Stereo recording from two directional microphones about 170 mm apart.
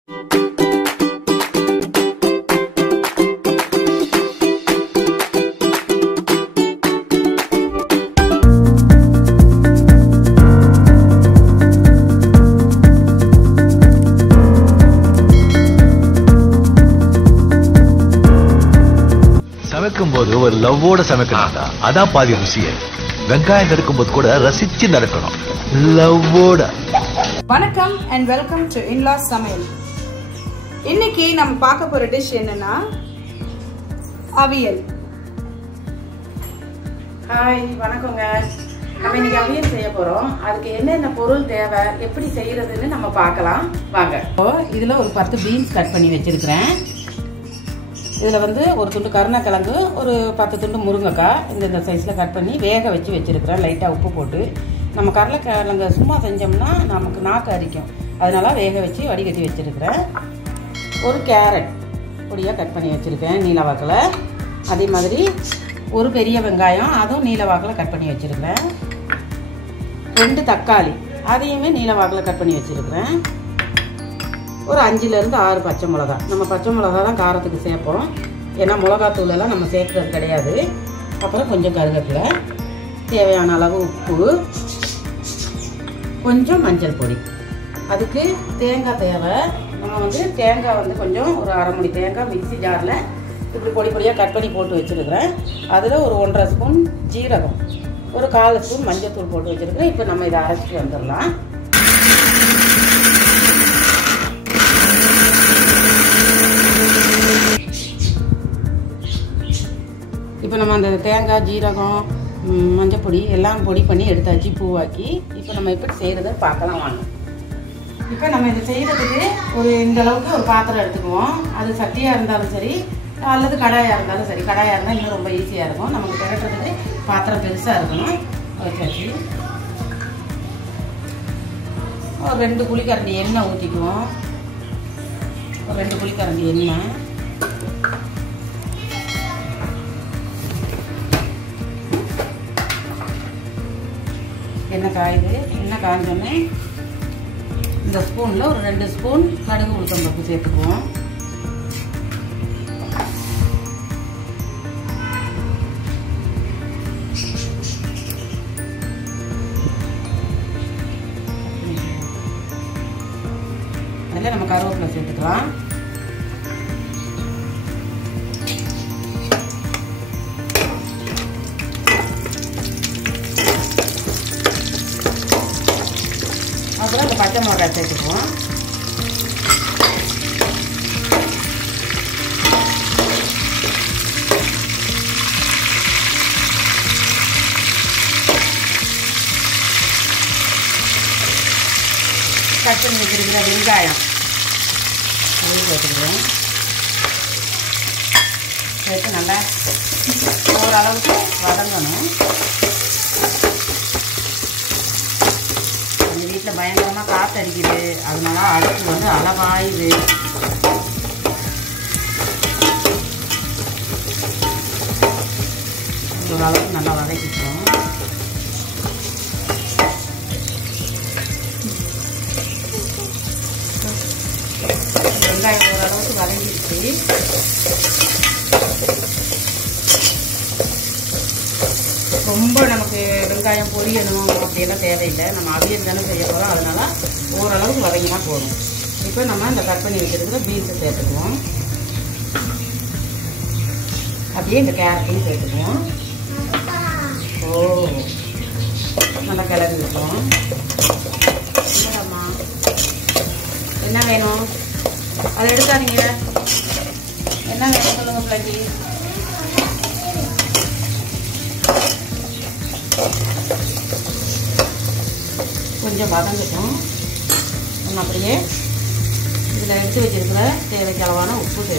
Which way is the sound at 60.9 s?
Centre (ahead or behind).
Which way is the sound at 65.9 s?
35° left (ahead or behind).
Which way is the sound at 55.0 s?
40° left (ahead or behind).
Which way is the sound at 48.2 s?
40° left (ahead or behind).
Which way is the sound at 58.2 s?
45° left (ahead or behind).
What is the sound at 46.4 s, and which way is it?
A woman's voice, 45° left (ahead or behind).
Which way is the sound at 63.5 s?
25° left (ahead or behind).